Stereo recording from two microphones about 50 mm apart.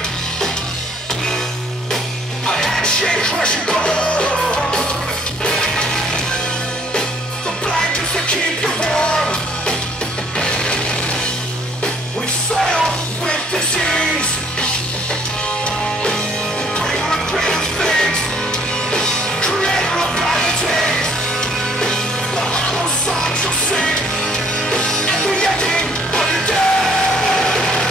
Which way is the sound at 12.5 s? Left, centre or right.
Centre.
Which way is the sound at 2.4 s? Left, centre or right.
Centre.